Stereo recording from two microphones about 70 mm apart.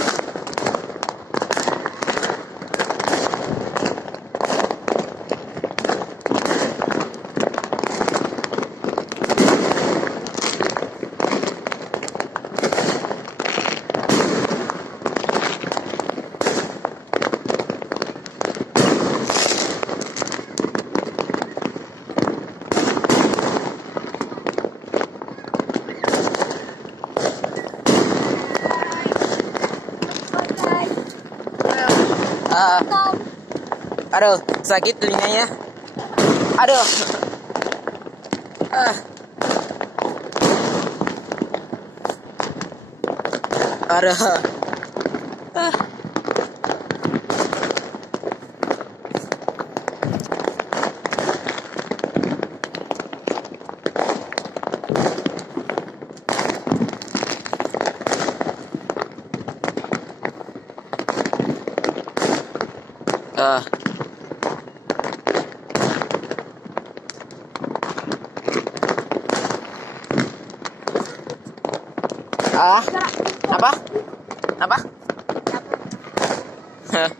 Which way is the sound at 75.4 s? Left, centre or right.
Left.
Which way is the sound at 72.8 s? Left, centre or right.
Left.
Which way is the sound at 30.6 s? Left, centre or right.
Left.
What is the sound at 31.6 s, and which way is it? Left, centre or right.
Fireworks, left.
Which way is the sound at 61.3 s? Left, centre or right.
Left.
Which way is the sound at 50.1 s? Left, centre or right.
Left.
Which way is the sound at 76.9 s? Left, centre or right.
Left.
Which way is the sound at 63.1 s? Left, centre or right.
Left.